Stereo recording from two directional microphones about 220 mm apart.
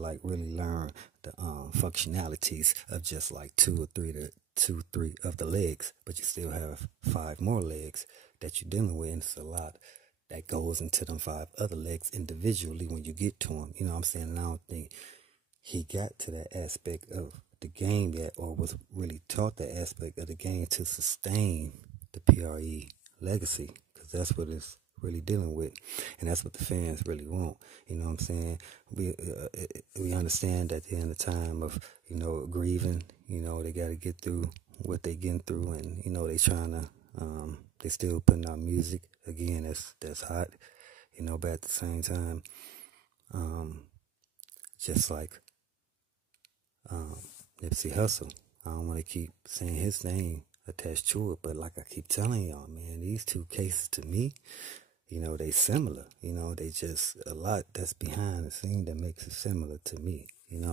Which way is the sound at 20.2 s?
25° right (ahead or behind).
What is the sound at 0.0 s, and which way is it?
Speech, 25° right (ahead or behind).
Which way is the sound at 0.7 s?
35° right (ahead or behind).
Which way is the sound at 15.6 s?
20° right (ahead or behind).